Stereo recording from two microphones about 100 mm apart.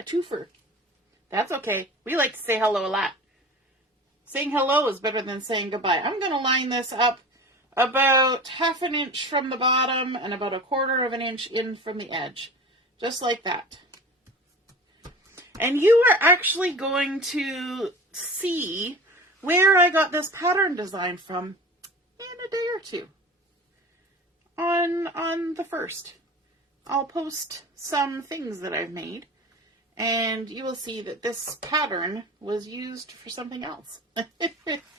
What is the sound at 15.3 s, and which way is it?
Speech, 25° right (ahead or behind).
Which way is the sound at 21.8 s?
35° right (ahead or behind).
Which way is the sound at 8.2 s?
50° right (ahead or behind).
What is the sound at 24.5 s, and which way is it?
A woman's voice, 25° right (ahead or behind).